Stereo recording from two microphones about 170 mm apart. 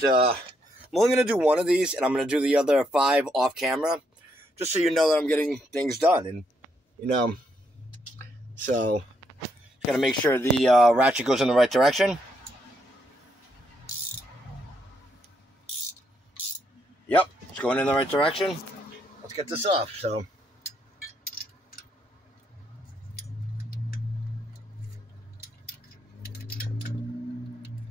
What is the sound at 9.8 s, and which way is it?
Speech, centre (ahead or behind).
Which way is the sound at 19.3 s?
30° right (ahead or behind).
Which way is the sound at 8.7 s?
50° right (ahead or behind).